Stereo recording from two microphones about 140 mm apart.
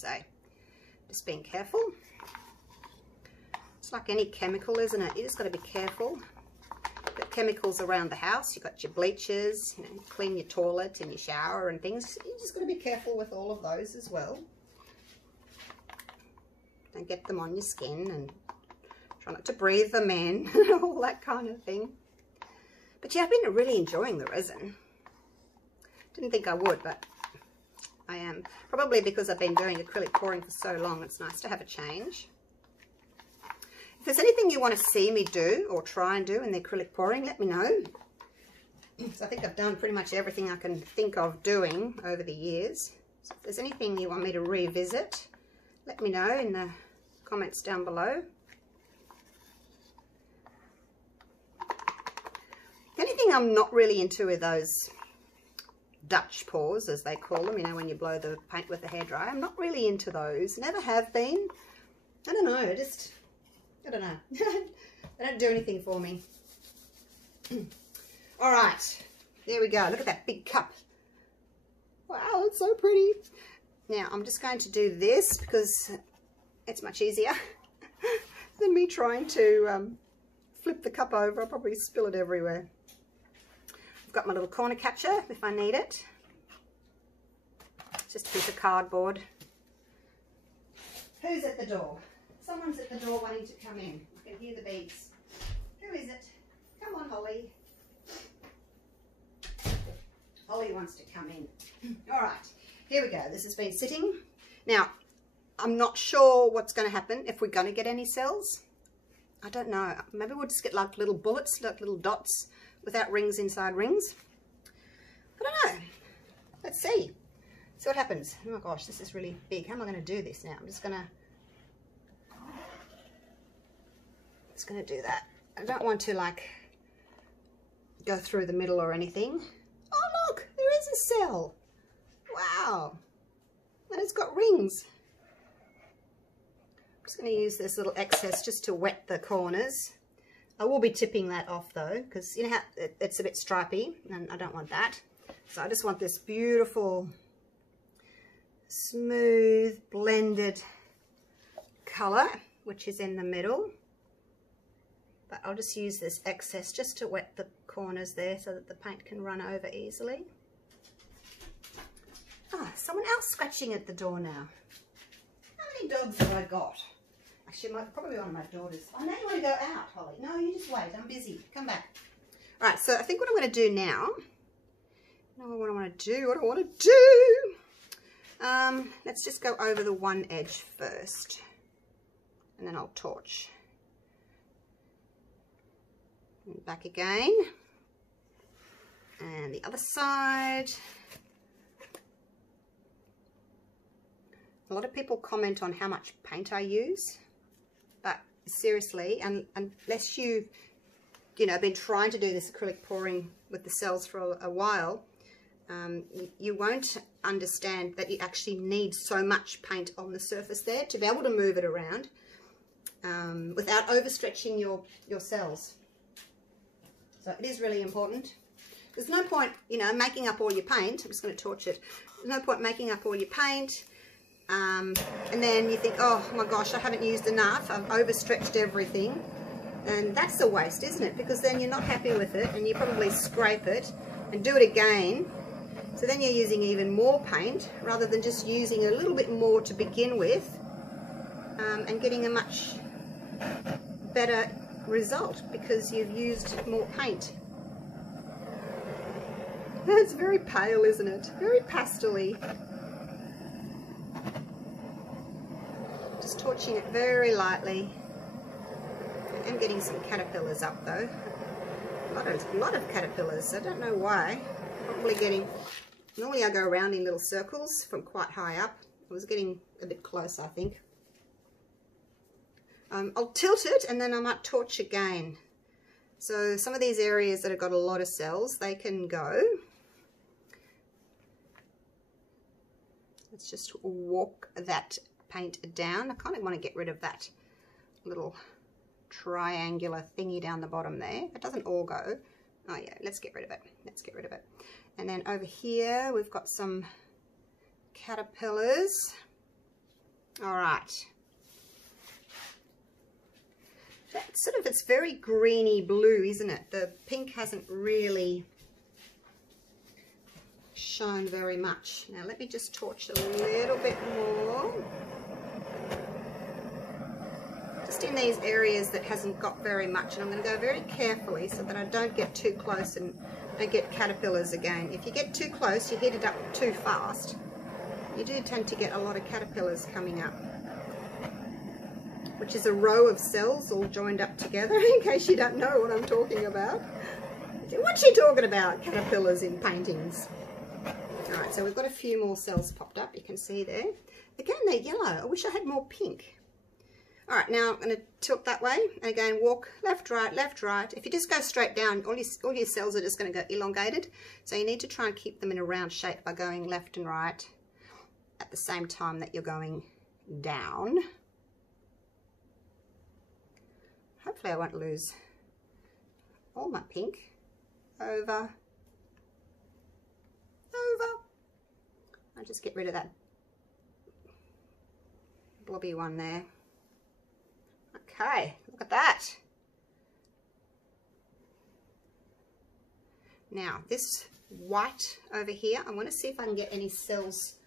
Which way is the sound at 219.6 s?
10° left (ahead or behind).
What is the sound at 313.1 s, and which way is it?
Speech, 20° left (ahead or behind).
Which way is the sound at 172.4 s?
25° left (ahead or behind).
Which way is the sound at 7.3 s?
15° left (ahead or behind).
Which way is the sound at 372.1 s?
15° left (ahead or behind).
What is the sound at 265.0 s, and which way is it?
Speech, 20° left (ahead or behind).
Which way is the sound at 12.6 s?
80° left.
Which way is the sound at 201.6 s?
20° right (ahead or behind).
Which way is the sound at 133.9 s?
20° left (ahead or behind).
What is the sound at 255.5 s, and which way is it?
Vehicle, 15° left (ahead or behind).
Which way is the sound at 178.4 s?
15° right (ahead or behind).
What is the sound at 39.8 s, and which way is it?
Speech, 25° left (ahead or behind).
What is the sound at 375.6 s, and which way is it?
Speech, 10° right (ahead or behind).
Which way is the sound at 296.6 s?
10° left (ahead or behind).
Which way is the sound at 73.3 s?
5° left (ahead or behind).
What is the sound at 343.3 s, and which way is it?
A woman's voice, 20° left (ahead or behind).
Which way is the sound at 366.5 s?
15° left (ahead or behind).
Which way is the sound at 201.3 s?
Centre (ahead or behind).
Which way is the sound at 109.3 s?
Centre (ahead or behind).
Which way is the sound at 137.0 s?
15° left (ahead or behind).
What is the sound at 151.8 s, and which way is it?
A woman's voice, 15° right (ahead or behind).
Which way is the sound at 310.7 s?
35° left (ahead or behind).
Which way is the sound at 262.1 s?
15° left (ahead or behind).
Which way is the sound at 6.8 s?
20° right (ahead or behind).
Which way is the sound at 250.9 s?
Centre (ahead or behind).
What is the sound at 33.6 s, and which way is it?
Speech, 10° left (ahead or behind).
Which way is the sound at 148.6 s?
25° right (ahead or behind).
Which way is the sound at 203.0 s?
15° right (ahead or behind).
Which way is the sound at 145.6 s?
15° right (ahead or behind).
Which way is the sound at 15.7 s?
10° right (ahead or behind).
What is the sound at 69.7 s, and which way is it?
Speech, 15° left (ahead or behind).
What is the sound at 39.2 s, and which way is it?
Speech, 65° left (ahead or behind).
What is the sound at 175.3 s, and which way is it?
Speech, 5° left (ahead or behind).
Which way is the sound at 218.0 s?
90° left.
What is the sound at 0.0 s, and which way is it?
Speech, 5° left (ahead or behind).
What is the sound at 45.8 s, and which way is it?
Speech, 20° left (ahead or behind).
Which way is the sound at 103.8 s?
25° left (ahead or behind).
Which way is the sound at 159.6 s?
5° right (ahead or behind).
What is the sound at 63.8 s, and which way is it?
A woman's voice, 75° left (ahead or behind).